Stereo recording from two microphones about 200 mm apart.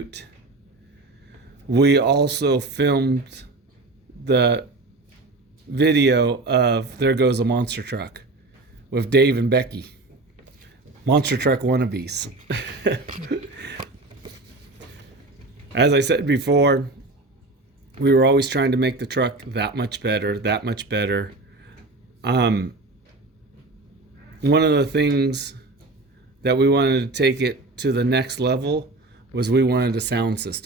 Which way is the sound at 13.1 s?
45° right (ahead or behind).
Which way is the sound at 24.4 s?
60° right (ahead or behind).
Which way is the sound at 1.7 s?
60° right (ahead or behind).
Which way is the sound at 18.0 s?
60° right (ahead or behind).